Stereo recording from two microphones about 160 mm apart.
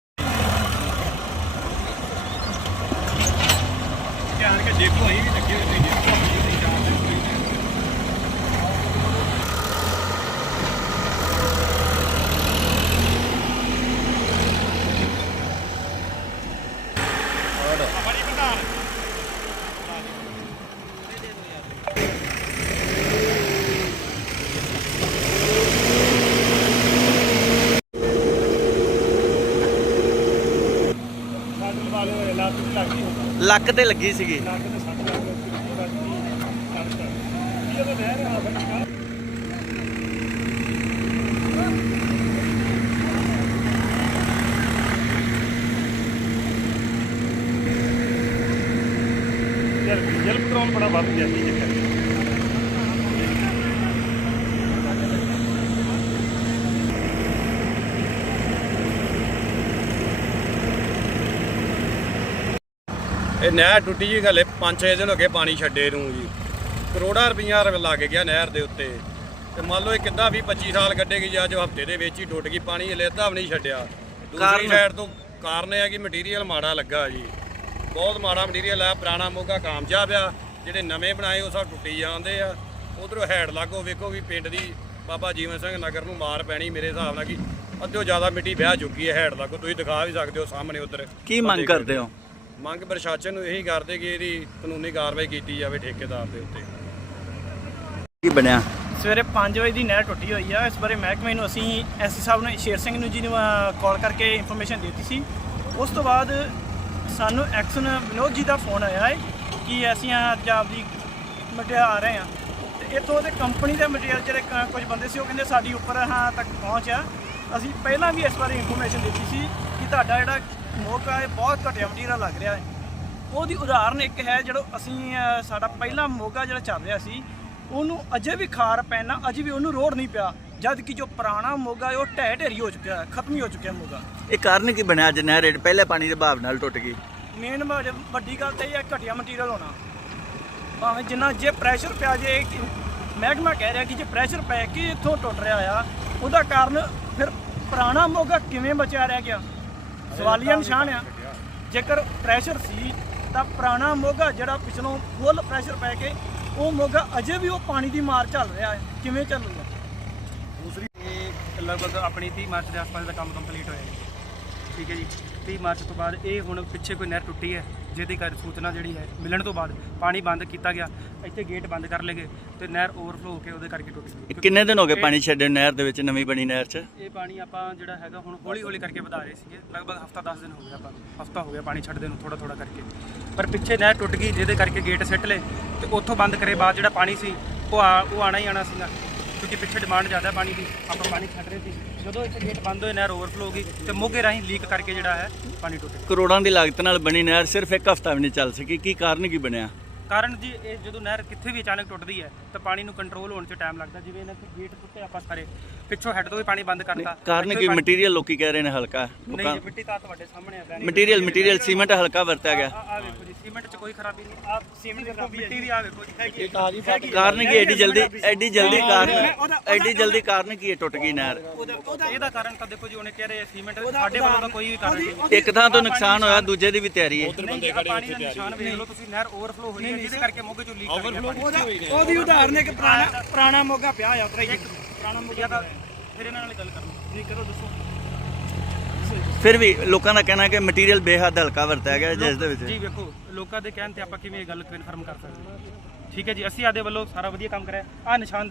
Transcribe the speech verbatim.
ਧਿਆਨ ਕੇ ਦੇਖੋ ਅਸੀਂ ਵੀ ਲੱਗੇ ਹੋਏ ਨੇ ਬੜੀ ਬੰਦਾਰ ਲੱਕ ਤੇ ਲੱਗੀ ਸੀਗੀ। ਡੀਜ਼ਲ ਪੈਟਰੋਲ ਬੜਾ ਵੱਧ ਗਿਆ ਸੀ ਚੱਕਰ ਇਹ ਨਹਿਰ ਟੁੱਟੀ ਜੀ ਹਲੇ ਪੰਜ ਛੇ ਦਿਨ ਹੋ ਗਏ ਪਾਣੀ ਛੱਡੇ ਨੂੰ ਜੀ। ਕਰੋੜਾਂ ਰੁਪਈਆ ਲੱਗ ਗਿਆ ਨਹਿਰ ਦੇ ਉੱਤੇ ਤੇ ਮੰਨ ਲਓ ਇਹ ਕਿੱਦਾਂ ਵੀਹ ਪੱਚੀ ਸਾਲ ਕੱਢੇਗੀ ਜੀ। ਅੱਜ ਹਫ਼ਤੇ ਦੇ ਵਿੱਚ ਹੀ ਟੁੱਟ ਗਈ, ਪਾਣੀ ਹਲੇ ਅੱਧਾ ਵੀ ਨਹੀਂ ਛੱਡਿਆ। ਦੂਸਰੀ ਸਾਈਡ ਤੋਂ ਕਾਰਨ ਇਹ ਹੈ ਕਿ ਮਟੀਰੀਅਲ ਮਾੜਾ ਲੱਗਾ ਜੀ, ਬਹੁਤ ਮਾੜਾ ਮਟੀਰੀਅਲ ਆ। ਪੁਰਾਣਾ ਮੋਗਾ ਕਾਮਯਾਬ ਆ, ਜਿਹੜੇ ਨਵੇਂ ਬਣਾਏ ਉਹ ਸਭ ਟੁੱਟੀ ਜਾਂਦੇ ਆ। ਉਧਰੋਂ ਹੈਡ ਲਾਗੋ ਵੇਖੋ ਵੀ ਪਿੰਡ ਦੀ ਬਾਬਾ ਜੀਵਨ ਸਿੰਘ ਨਗਰ ਨੂੰ ਮਾਰ ਪੈਣੀ ਮੇਰੇ ਹਿਸਾਬ ਨਾਲ ਕਿ ਅੱਧਿਓਂ ਜ਼ਿਆਦਾ ਮਿੱਟੀ ਬਹਿ ਚੁੱਕੀ ਹੈ ਹੈਡ ਲਾਗੋ। ਤੁਸੀਂ ਦਿਖਾ ਵੀ ਸਕਦੇ ਹੋ ਸਾਹਮਣੇ ਉਧਰ। ਕੀ ਮੰਗ ਕਰਦੇ ਹੋ? ਮੰਗ ਪ੍ਰਸ਼ਾਸਨ ਨੂੰ ਇਹੀ ਕਰਦੇ ਕਿ ਇਹਦੀ ਕਾਨੂੰਨੀ ਕਾਰਵਾਈ ਕੀਤੀ ਜਾਵੇ ਠੇਕੇਦਾਰ ਦੇ ਉੱਤੇ। ਕੀ ਬਣਿਆ? ਸਵੇਰੇ ਪੰਜ ਵਜੇ ਦੀ ਨਹਿਰ ਟੁੱਟੀ ਹੋਈ ਆ। ਇਸ ਬਾਰੇ ਮਹਿਕਮੇ ਨੂੰ ਅਸੀਂ ਐਸਸੀ ਸਾਹਿਬ ਨੇ ਸ਼ੇਰ ਸਿੰਘ ਨੂੰ ਜੀ ਨੂੰ ਕਾਲ ਕਰਕੇ ਇਨਫੋਰਮੇਸ਼ਨ ਦਿੱਤੀ ਸੀ। ਉਸ ਤੋਂ ਬਾਅਦ ਸਾਨੂੰ ਐਕਸ਼ਨ ਵਿਨੋਦ ਜੀ ਦਾ ਫੋਨ ਆਇਆ ਹੈ ਕਿ ਅਸੀਂ ਅੱਜ ਆਪਦੀ ਮਟਿਆਰ ਆ ਰਹੇ ਹਾਂ ਅਤੇ ਇੱਥੋਂ ਉਹਦੇ ਕੰਪਨੀ ਦੇ ਮਟੀਰੀਅਲ ਜਿਹੜੇ ਕੁਝ ਬੰਦੇ ਸੀ ਉਹ ਕਹਿੰਦੇ ਸਾਡੀ ਉੱਪਰ ਹਾਂ ਤੱਕ ਪਹੁੰਚ ਆ। ਅਸੀਂ ਪਹਿਲਾਂ ਵੀ ਇਸ ਬਾਰੇ ਇਨਫੋਰਮੇਸ਼ਨ ਦਿੱਤੀ ਸੀ ਕਿ ਤੁਹਾਡਾ ਜਿਹੜਾ ਮੋਗਾ ਹੈ ਬਹੁਤ ਘਟੀਆ ਮਟੀਰੀਅਲ ਲੱਗ ਰਿਹਾ ਹੈ। ਉਹਦੀ ਉਦਾਹਰਨ ਇੱਕ ਹੈ ਜਿਹੜਾ ਅਸੀਂ ਸਾਡਾ ਪਹਿਲਾ ਮੋਗਾ ਜਿਹੜਾ ਚੱਲ ਰਿਹਾ ਸੀ ਉਹਨੂੰ ਅਜੇ ਵੀ ਖਾਰ ਪੈਣਾ, ਅਜੇ ਵੀ ਉਹਨੂੰ ਰੋੜ ਨਹੀਂ ਪਿਆ, ਜਦ ਕਿ ਜੋ ਪੁਰਾਣਾ ਮੋਗਾ ਹੈ ਉਹ ਢਹਿ ਢੇਰੀ ਹੋ ਚੁੱਕਿਆ ਹੈ, ਖਤਮ ਹੀ ਹੋ ਚੁੱਕਿਆ ਮੋਗਾ। ਇਹ ਕਾਰਨ ਕੀ ਬਣਿਆ ਅੱਜ ਨਹਿਰ ਪਹਿਲੇ ਪਾਣੀ ਦੇ ਭਾਵ ਨਾਲ ਟੁੱਟ ਗਈ? ਮੇਨ ਵੱਡੀ ਗੱਲ ਤਾਂ ਇਹ ਹੈ ਘਟੀਆ ਮਟੀਰੀਅਲ ਹੋਣਾ। ਭਾਵੇਂ ਜਿੰਨਾ ਜੇ ਪ੍ਰੈਸ਼ਰ ਪਿਆ, ਜੇ ਮਹਿਕਮਾ ਕਹਿ ਰਿਹਾ ਕਿ ਜੇ ਪ੍ਰੈਸ਼ਰ ਪੈ ਕੇ ਇੱਥੋਂ ਟੁੱਟ ਰਿਹਾ ਆ, ਉਹਦਾ ਕਾਰਨ ਫਿਰ ਪੁਰਾਣਾ ਮੋਗਾ ਕਿਵੇਂ ਬਚਿਆ ਰਹਿ ਗਿਆ? ਸਵਾਲੀਆ ਨਿਸ਼ਾਨ ਆ। ਜੇਕਰ ਪ੍ਰੈਸ਼ਰ ਸੀ ਤਾਂ ਪੁਰਾਣਾ ਮੋਗਾ ਜਿਹੜਾ ਪਿਛਲੋਂ ਫੁੱਲ ਪ੍ਰੈਸ਼ਰ ਪੈ ਕੇ ਉਹ ਮੋਗਾ ਅਜੇ ਵੀ ਉਹ ਪਾਣੀ ਦੀ ਮਾਰ ਚੱਲ ਰਿਹਾ ਹੈ, ਕਿਵੇਂ ਚੱਲੂਗਾ? ਦੂਸਰੀ ਇਹ ਲਗਭਗ ਆਪਣੀ ਤੀਹ ਮਾਰਚ ਦੇ ਆਸ-ਪਾਸ ਦਾ ਕੰਮ ਕੰਪਲੀਟ ਹੋਇਆ ਜੀ, ਠੀਕ ਹੈ ਜੀ। ਤੀਹ ਮਾਰਚ ਤੋਂ ਬਾਅਦ ਇਹ ਹੁਣ ਪਿੱਛੇ ਕੋਈ ਨਹਿਰ ਟੁੱਟੀ ਹੈ ਜਿਹਦੀ ਕਰ ਸੂਚਨਾ ਜਿਹੜੀ ਹੈ ਮਿਲਣ ਤੋਂ ਬਾਅਦ ਪਾਣੀ ਬੰਦ ਕੀਤਾ ਗਿਆ, ਇੱਥੇ ਗੇਟ ਬੰਦ ਕਰ ਲਏ ਗਏ ਅਤੇ ਨਹਿਰ ਓਵਰਫਲੋ ਹੋ ਕੇ ਉਹਦੇ ਕਰਕੇ ਟੁੱਟ ਗਈ। ਕਿੰਨੇ ਦਿਨ ਹੋ ਗਏ ਪਾਣੀ ਛੱਡੇ ਨਹਿਰ ਦੇ ਵਿੱਚ, ਨਵੀਂ ਬਣੀ ਨਹਿਰ 'ਚ? ਇਹ ਪਾਣੀ ਆਪਾਂ ਜਿਹੜਾ ਹੈਗਾ ਹੁਣ ਹੌਲੀ ਹੌਲੀ ਕਰਕੇ ਵਧਾ ਰਹੇ ਸੀਗੇ, ਲਗਭਗ ਹਫ਼ਤਾ ਦਸ ਦਿਨ ਹੋ ਗਿਆ, ਆਪਾਂ ਹਫ਼ਤਾ ਹੋ ਗਿਆ ਪਾਣੀ ਛੱਡਦੇ ਨੂੰ ਥੋੜ੍ਹਾ ਥੋੜ੍ਹਾ ਕਰਕੇ। ਪਰ ਪਿੱਛੇ ਨਹਿਰ ਟੁੱਟ ਗਈ ਜਿਹਦੇ ਕਰਕੇ ਗੇਟ ਸਿੱਟ ਲਏ ਅਤੇ ਉੱਥੋਂ ਬੰਦ ਕਰੇ ਬਾਅਦ ਜਿਹੜਾ ਪਾਣੀ ਸੀ ਉਹ ਆ ਉਹ ਆਉਣਾ ਹੀ ਆਉਣਾ ਸੀਗਾ, ਕਿਉਂਕਿ ਪਿੱਛੇ ਡਿਮਾਂਡ ਜ਼ਿਆਦਾ ਪਾਣੀ ਦੀ, ਆਪਾਂ ਪਾਣੀ ਛੱਡ ਰਹੇ ਸੀ। ਜਦੋਂ ਇੱਥੇ ਗੇਟ ਬੰਦ ਹੋਏ ਨਹਿਰ ਓਵਰਫਲੋ ਹੋ ਗਈ ਅਤੇ ਮੋਗੇ ਰਾਹੀਂ ਲੀਕ ਕਰਕੇ ਜਿਹੜਾ ਹੈ ਪਾਣੀ ਟੁੱਟ ਗਿਆ। ਕਰੋੜਾਂ ਦੀ ਲਾਗਤ ਨਾਲ ਬਣੀ ਨਹਿਰ ਸਿਰਫ ਇੱਕ ਹਫ਼ਤਾ ਵੀ ਨਹੀਂ ਚੱਲ ਸਕੀ, ਕੀ ਕਾਰਨ ਕੀ ਬਣਿਆ? ਕਾਰਨ ਜੀ ਇਹ ਜਦੋਂ ਨਹਿਰ ਕਿੱਥੇ ਵੀ ਅਚਾਨਕ ਟੁੱਟਦੀ ਹੈ ਤਾਂ ਪਾਣੀ ਨੂੰ ਕੰਟਰੋਲ ਹੋਣ 'ਚ ਟਾਈਮ ਲੱਗਦਾ। ਜਿਵੇਂ ਇਹਨਾਂ ਦੇ ਗੇਟ ਟੁੱਟੇ ਆਪਾਂ ਸਾਰੇ ਪਿੱਛੋਂ ਹੈੱਡ ਤੋਂ ਵੀ ਪਾਣੀ ਬੰਦ ਕਰਤਾ। ਕਾਰਨ ਕੀ? ਮਟੀਰੀਅਲ ਲੋਕੀ ਕਹਿ ਰਹੇ ਨੇ ਹਲਕਾ। ਨਹੀਂ, ਮਿੱਟੀ ਤਾਂ ਤੁਹਾਡੇ ਸਾਹਮਣੇ ਆ। ਮਟੀਰੀਅਲ ਮਟੀਰੀਅਲ ਸੀਮੈਂਟ ਹਲਕਾ ਵਰਤਿਆ ਗਿਆ। ਆ ਵੇਖੋ ਜੀ, ਸੀਮੈਂਟ 'ਚ ਕੋਈ ਖਰਾਬੀ ਨਹੀਂ। ਆਪ ਸੀਮੈਂਟ ਦੀ ਮਿੱਟੀ ਵੀ ਆ ਵੇਖੋ ਜੀ। ਕਾਰਨ ਕੀ? ਐਡੀ ਜਲਦੀ ਐਡੀ ਜਲਦੀ ਕਾਰਨ ਐਡੀ ਜਲਦੀ ਕਾਰਨ ਕੀ ਟੁੱਟ ਗਈ ਨਹਿਰ? ਇਹਦਾ ਕਾਰਨ ਤਾਂ ਦੇਖੋ ਜੀ, ਉਹਨੇ ਕਹਿ ਰਹੇ ਸੀਮੈਂਟ, ਸਾਡੇ ਵੱਲੋਂ ਤਾਂ ਕੋਈ ਵੀ ਕਾਰਨ ਨਹੀਂ। ਇੱਕ ਥਾਂ ਤੋਂ ਨੁਕਸਾਨ ਹੋਇਆ, ਦੂਜੇ ਦੀ ਵੀ ਤਿਆਰੀ ਹੈ। ਪਾਣੀ ਦਾ ਨਿਸ਼ਾਨ ਵੇਖ ਲਓ ਤੁਸੀਂ, ਨਹਿਰ ਓਵਰਫਲੋ ਹੋਈ ਹੈ ਜਿਹਦੇ ਕਰਕੇ ਮੋਗੇ ਚੋਂ ਲੀਕ ਕਰ ਗਿਆ। ਉਹਦੀ ਉਦਾਹਰਨ ਹੈ ਕਿ ਪੁਰਾਣਾ ਪੁਰਾਣਾ ਮੋਗਾ ਪਿਆ ਆ ਉੱਤਰ ਇੱਕ ਪੁਰਾਣਾ ਮੋਗਾ ਦਾ। ਫਿਰ ਇਹਨਾਂ ਨਾਲ ਗੱਲ ਕਰਨੀ ਨਹੀਂ ਕਰੋ, ਦੱਸੋ। ਫਿਰ ਵੀ ਲੋਕਾਂ ਦਾ ਕਹਿਣਾ ਕਿ ਮਟੀਰੀਅਲ ਬੇਹੱਦ ਹਲਕਾ ਵਰਤਿਆ ਗਿਆ ਜਿਸ ਦੇ ਵਿੱਚ। ਜੀ ਵੇਖੋ, ਲੋਕਾਂ ਦੇ ਕਹਿਣ ਤੇ ਆਪਾਂ ਕਿਵੇਂ ਇਹ ਗੱਲ ਕਨਫਰਮ ਕਰ ਸਕਦੇ? ਠੀਕ ਹੈ ਜੀ, ਅਸੀਂ ਆਦੇ ਵੱਲੋਂ ਸਾਰਾ ਵਧੀਆ ਕੰਮ ਕਰਿਆ। ਆਹ ਨਿਸ਼ਾਨ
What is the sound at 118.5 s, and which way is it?
Speech, 45° right (ahead or behind).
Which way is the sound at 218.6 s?
50° left (ahead or behind).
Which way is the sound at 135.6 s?
20° left (ahead or behind).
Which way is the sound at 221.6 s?
65° left (ahead or behind).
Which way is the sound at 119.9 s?
5° right (ahead or behind).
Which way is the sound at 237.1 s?
55° left (ahead or behind).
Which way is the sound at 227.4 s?
55° left (ahead or behind).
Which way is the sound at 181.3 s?
Centre (ahead or behind).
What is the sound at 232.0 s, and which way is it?
Speech, 80° left.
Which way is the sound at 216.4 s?
45° left (ahead or behind).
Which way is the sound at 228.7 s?
15° left (ahead or behind).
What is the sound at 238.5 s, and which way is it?
Vehicle, 35° left (ahead or behind).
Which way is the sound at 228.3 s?
5° left (ahead or behind).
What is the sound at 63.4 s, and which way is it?
Speech, centre (ahead or behind).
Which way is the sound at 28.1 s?
50° right (ahead or behind).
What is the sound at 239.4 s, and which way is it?
Speech, 15° left (ahead or behind).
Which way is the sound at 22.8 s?
90° left.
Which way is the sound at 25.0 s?
55° left (ahead or behind).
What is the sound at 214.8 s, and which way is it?
Speech, 70° left (ahead or behind).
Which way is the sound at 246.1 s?
10° left (ahead or behind).